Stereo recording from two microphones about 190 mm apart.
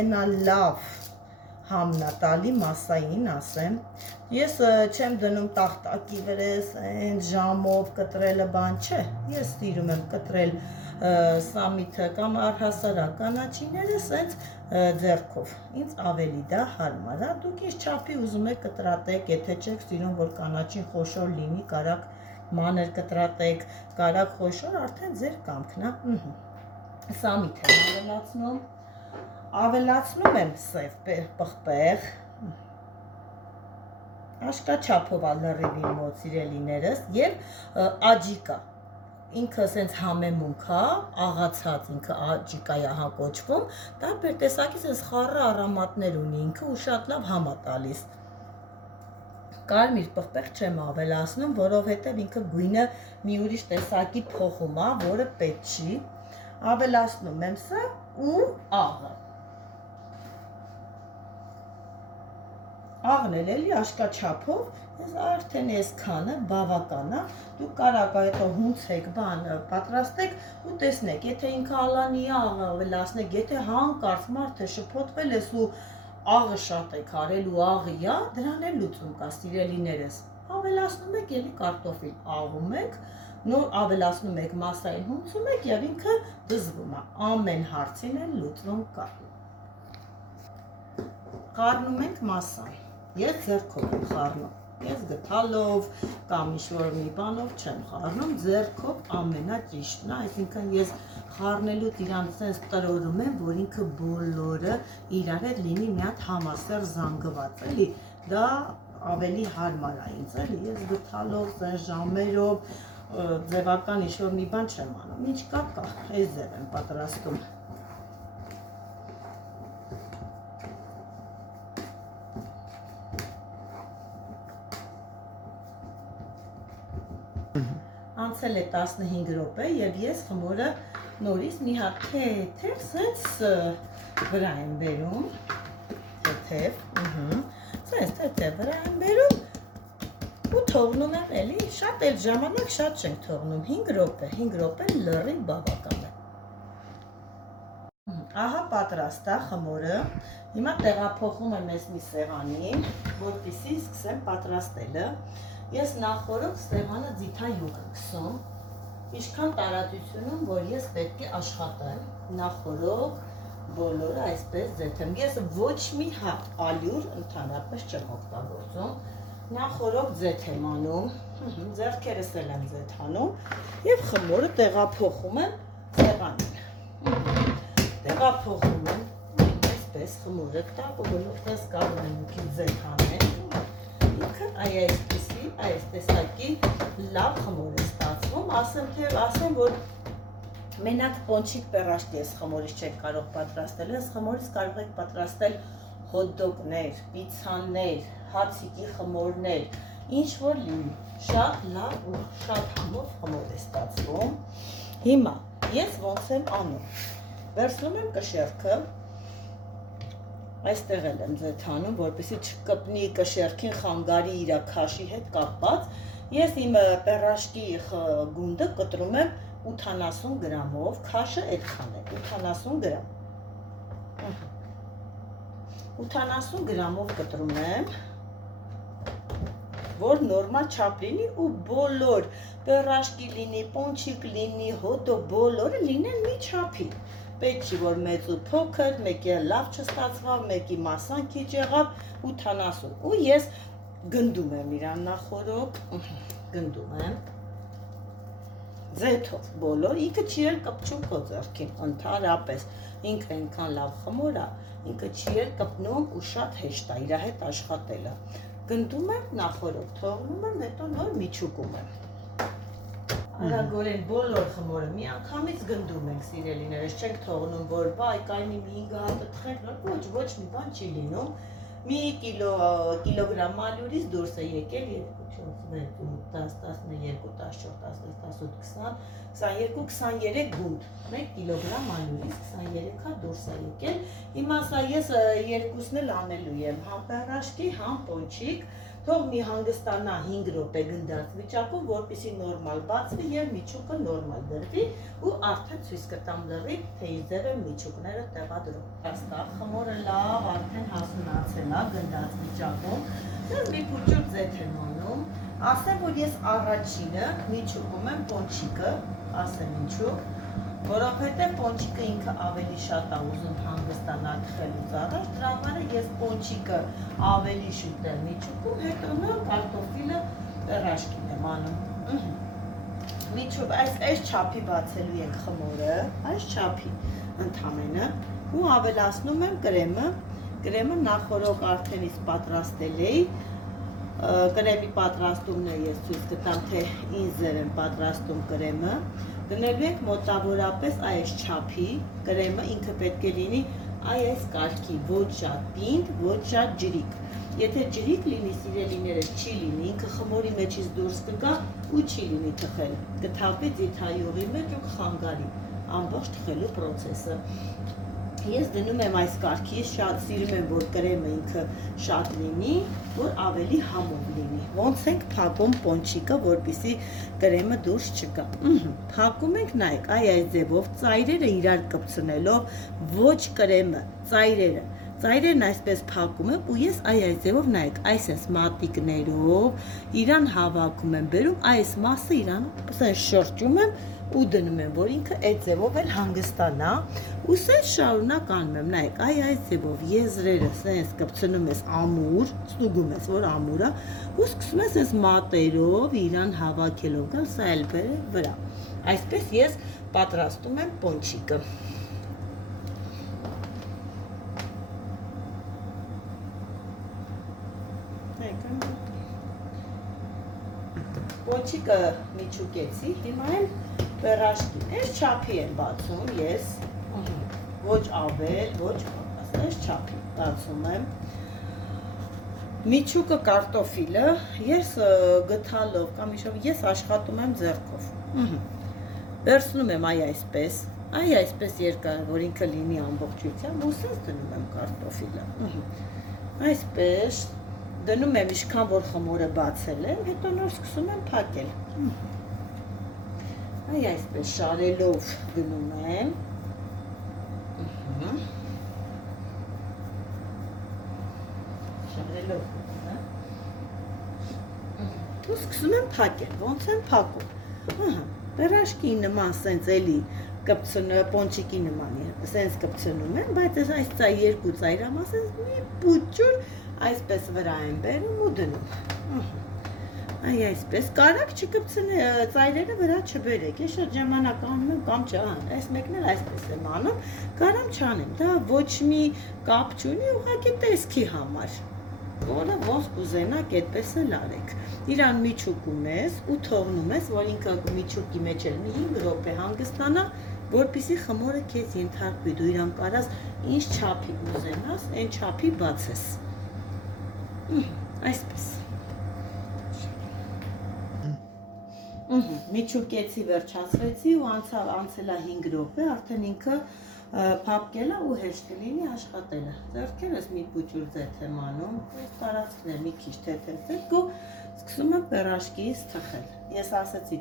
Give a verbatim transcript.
Նա լավ համնատալի մասային ասեմ, ես չեմ դնում տախտակի վրես, այն ժամով կտրելը բան չէ, ես սիրում եմ կտրել սամիթը կամ առհասարակ կանաչիները սենց ձեռքով, ինձ ավելի դա հարմար է, դուք ինչ չափի ուզում եք կտրատեք, եթե չեք սիրում, որ կանաչին խոշոր լինի, կարակ մանր կտրատեք, կարակ խոշոր, արդեն ձեր կամքն է, սամիթ եմ ավելացնում, ավելացնում եմ սև պղպեղ, աշկաչափով լրիվին մոտ սիրելիներս և աջիկա, ինքը սենց համեմունք է, աղացած ինքը աջիկայ է հակոչվում, տարբեր տեսակի սենց խառը առամատներ ունի ինքը ու շատ լավ համ է տալիս։ Կարմիր պղպեղ չեմ ավելացնում, որովհետև ինքը գույնը մի ուրիշ տեսակի փոխում է, որը պետք չի, ավելացնում եմ սա ու աղը։ Աղն էլ էլի աշկաչափով, ես արդեն ես քանը բավական է, դուք կարակ այդ հունցեք, բան պատրաստեք ու տեսնեք, եթե ինքը ալանի աղը ավելացնեք, եթե հանկարծ մարդը շփոթվել ես ու աղը շատ եք արել ու աղը յա, դրան էլ լուծում կա սիրելիներս, ավելացնում եք էլի կարտոֆիլ աղում եք, նոր ավելացնում եք մասային հունցում եք և ինքը դզվում է, ամեն հարցին էլ լուծում կա։ Խառնում ենք մասան, ես ձեռքով եմ խառնում, ես գթալով կամ ինչ-որ մի բանով չեմ խառնում, ձեռքով ամենաճիշտն է, այսինքն ես խառնելուց իրան սենց տրորում եմ, որ ինքը բոլորը իրար հետ լինի մի հատ համասեր զանգված, էլի, դա ավելի հարմար է ինձ, էլի, ես գթալով, սենց ժամերով, ձևական ինչ-որ մի բան չեմ անում, ինչ կա կա, այս ձև եմ պատրաստում։ Անցել է տասնհինգ րոպե և ես խմորը նորից մի հատ թեթև սենց վրա եմ բերում, թեթև, սենց թեթև վրա եմ բերում ու թողնում եմ էլի, շատ էլ ժամանակ շատ չենք թողնում, հինգ րոպե, հինգ րոպե լրիվ բավական է։ Ահա պատրաստ է խմորը, հիմա տեղափոխում եմ ես մի սեղանին, որպեսզի սկսեմ պատրաստելը։ Ես նախորդ սեղանը ձիթայուղ եմ քսում, ինչքան տարածությունում, որ ես պետք է աշխատեմ, նախորդ բոլորը այսպես ձեթեմ։ Ես ոչ մի հատ ալյուր ընդհանրապես չեմ օգտագործում, նախորդ ձեթ եմ անում, ձեռքերս էլ եմ ձեթանում և խմորը տեղափոխում եմ սեղանին։ Տեղափոխում եմ այսպես խմորը տակ ու բոլորտես կարող եմ ուքի ձեթանեմ, ինքը այ այսպիսի, այս տեսակի լավ խմոր է ստացվում, ասեմ, որ մենակ պոնչիկ պերաշտի ես խմորից չեք կարող պատրաստել, ես խմորից կարող եք պատրաստել հոթդոգներ, պիցցաներ, հացիկի խմորներ, ինչ որ լինի, շատ լավ ու շատ համով խմոր է ստացվում։ Հիմա ես ոնց եմ անում, վերցնում եմ կշեռքը, այստեղ էլ եմ ձեթանում, որպեսզի չկպնի կշեռքին խանգարի իր քաշի հետ կապված, ես իմ պերաշտի գունդը կտրում եմ ութանասուն գրամով, քաշը այդքան է, ութանասուն գրամ։ ութանասուն գրամով կտրում եմ, որ նորմալ չափ լինի ու բոլոր պերաշտի լինի, պոնչիկ լինի, հոտո բոլորը լինեն մի չափի։ Պետք չի, որ մեծ ու փոքր, մեկի լավ չստացվավ, մեկի մասան քիչ եղավ, ութանասուն։ Ու ես գնդում եմ իրան նախորդ, գնդում եմ, ձեթով բոլոր, ինքը չի էլ կպչում քո ձեռքին, ընդհանրապես, ինքը այնքան լավ խմոր է, ինքը չի էլ կպնում ու շատ հեշտ է իր հետ աշխատելը։ Գնդում եմ, նախորդ թողնում եմ, հետո նոր միջուկում եմ։ Արագորեն բոլոր խմորը մի անգամից գնդում ենք սիրելիներս, չենք թողնում, որ վայ կայնի մի հինգ հատը թխենք, ոչ, ոչ մի բան չի լինում, մի կիլոգրամ ալյուրից դուրս է եկել երկու, չորս, վեց, տասնյոթ, տասնչորս, տասոթ քսան քսաներկու քսաներեք գուտ մեկ կիլոգրամ ալյուրից քսաներեք հատ դուրս է եկել հիմա սա ես երկուսն էլ անելու եմ համ պեռաշկի համ պոնչիկ թող մի հանգստանա հինգ րոպե գնդած վիճակում որպեսզի նորմալ բացվի եւ միջուկը նորմալ դրվի ու արդեն ցույց կտամ լրիվ թե իձև եմ միջուկները տեղադրում այստեղ խմորը լավ արդեն հասունացել է գնդած վիճակում եւ մի փոքր ձեթ եմ անում ասեմ որ ես առաջինը միջուկում եմ պոնչիկը ասեմ ինչու որովհետև պոնչիկը ինքը ավելի շատ է ուզում հանգստանալ թխելուց առաջ, դրա համար ես պոնչիկը ավելի շուտ եմ միջուկում, հետո նոր կարտոֆիլը պեռաշկին եմ անում։ Միջուկ, այս չափի բացելու ենք խմորը, այս չափի ընդամենը, ու ավելացնում եմ կրեմը, կրեմը նախորոք արդեն իսկ պատրաստել էի, կրեմի պատրաստումն է ես ցույց կտամ, թե ինձ եմ պատրաստում կրեմը, դնելու ենք մոտավորապես այս չափի, կրեմը ինքը պետք է լինի այս կարգի, ոչ շատ պինդ, ոչ շատ ջրիկ, եթե ջրիկ լինի սիրելիները չի լինի, ինքը խմորի մեջից դուրս կգա ու չի լինի թխել, կթափի ձիթայուղի մեջ ու կխանգարի ամբողջ թխելու պրոցեսը Ես դնում եմ այս կարգի, շատ սիրում եմ, որ կրեմը ինքը շատ լինի, որ ավելի համով լինի։ Ոնց ենք փակում պոնչիկը, որպեսզի կրեմը դուրս չգա։ Փակում ենք, նայեք, այ այս ձևով ծայրերը իրար կպցնելով, ոչ կրեմը, ծայրերը։ Ծայրերն այսպես փակում եմ ու ես այ այս ձևով նայեք, այս այս մատիկներով իրան հավաքում եմ, բերում այս մասը իրան շրջում եմ ու դնում եմ, որ ինքը այդ ձևով էլ հանգստանա ու սենց շարունակ անում եմ, նայեք, այ այս ձևով եզրերը սենց կպցնում ես ամուր, ստուգում ես, որ ամուր է ու սկսում ես այս մատերով իրան հավաքելով գալ, սա էլ բերել վրա։ Այսպես ես պատրաստում եմ պոնչիկը։ Պոնչիկը միջուկեցի, հիմա էլ պեռաշկին, այս չափի եմ բացում ես, ոչ ավել, ոչ պակաս, այս չափի բացում եմ, միջուկը կարտոֆիլը ես գթալով կամ իշով ես աշխատում եմ ձեռքով, վերցնում եմ այ այսպես, այ այսպես երկար, որ ինքը լինի ամբողջությամբ, ու սենց դնում եմ կարտոֆիլը, այսպես, դնում եմ ինչքան որ խմորը բացել եմ, հետո նոր սկսում եմ փակել։ Այ այսպես շարելով գնում եմ։ Շարելով գնում եմ։ Ու սկսում եմ փակել, ոնց եմ փակում։ Պեռաշկի նման սենց էլի կպցնում, պոնչիկի նման սենց կպցնում եմ, բայց այս երկու ծայրամասը մի փոքր այսպես վրա եմ բերում ու դնում, այ այսպես, կարակ չկպցնե, ծայրերը վրա չբերեք, ես շատ ժամանակ անում եմ կամ չան, այս մեկն էլ այսպես եմ անում, կարամ չանեմ, դա ոչ մի կապ չունի, ուղղակի տեսքի համար, որը ոնց կուզենաք այդպես էլ արեք, իրան միջուկում ես ու թողնում ես, որ ինքը միջուկի մեջ էլ մի հինգ րոպե հանգստանա, որպեսզի խմորը քեզ ենթարկվի, դու իրան կարաս ինչ չափի ուզենաս, այն չափի բացես։ Այսպես միջուկեցի վերջացրեցի ու անցել է հինգ րոպե, արդեն ինքը փափկել է ու հեշտ կլինի աշխատելը։ Ձեռքերս մի փոքր ձեթ եմ անում, տարածքն է մի քիչ թեթև ձեթ ու սկսում եմ պեռաշկից թխել։ Ես ասացի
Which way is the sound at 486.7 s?
75° left (ahead or behind).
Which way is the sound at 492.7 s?
75° left (ahead or behind).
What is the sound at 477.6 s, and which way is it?
A woman's voice, 70° left (ahead or behind).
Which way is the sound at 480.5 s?
85° left.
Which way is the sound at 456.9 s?
75° left (ahead or behind).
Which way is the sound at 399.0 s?
60° left (ahead or behind).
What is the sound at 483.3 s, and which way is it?
A woman's voice, 85° left.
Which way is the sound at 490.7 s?
80° left.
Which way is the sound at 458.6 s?
60° left (ahead or behind).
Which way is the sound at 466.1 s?
75° left (ahead or behind).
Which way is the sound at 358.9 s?
40° left (ahead or behind).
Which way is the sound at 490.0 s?
90° left.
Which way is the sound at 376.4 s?
70° left (ahead or behind).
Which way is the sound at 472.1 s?
90° left.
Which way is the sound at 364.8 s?
60° left (ahead or behind).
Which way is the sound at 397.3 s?
75° left (ahead or behind).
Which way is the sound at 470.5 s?
85° left.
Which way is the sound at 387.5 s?
60° left (ahead or behind).